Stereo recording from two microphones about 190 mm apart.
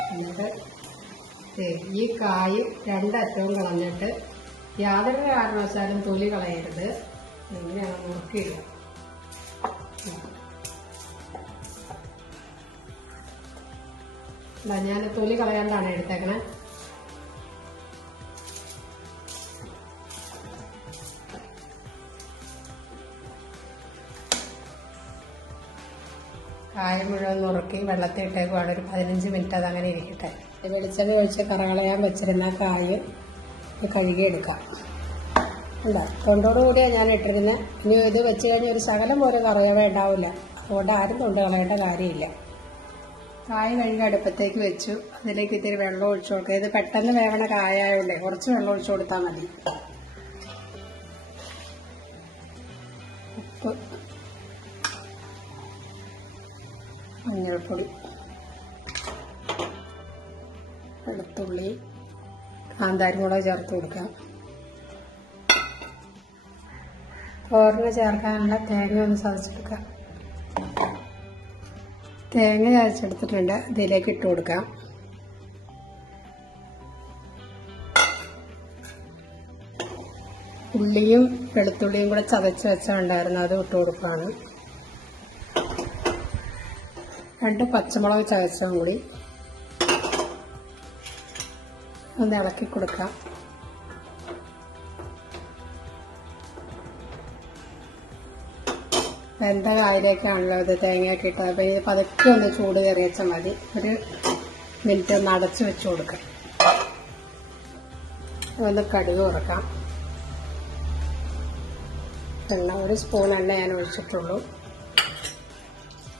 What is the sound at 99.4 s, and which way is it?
A woman's voice, 20° left (ahead or behind).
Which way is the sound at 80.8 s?
15° left (ahead or behind).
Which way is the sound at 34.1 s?
15° right (ahead or behind).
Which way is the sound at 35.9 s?
20° left (ahead or behind).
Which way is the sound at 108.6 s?
15° left (ahead or behind).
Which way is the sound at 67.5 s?
10° left (ahead or behind).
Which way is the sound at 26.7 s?
10° left (ahead or behind).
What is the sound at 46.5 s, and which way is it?
Speech, 15° left (ahead or behind).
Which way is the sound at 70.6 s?
Centre (ahead or behind).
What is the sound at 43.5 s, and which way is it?
A woman's voice, 15° left (ahead or behind).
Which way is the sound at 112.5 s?
20° left (ahead or behind).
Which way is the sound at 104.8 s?
15° left (ahead or behind).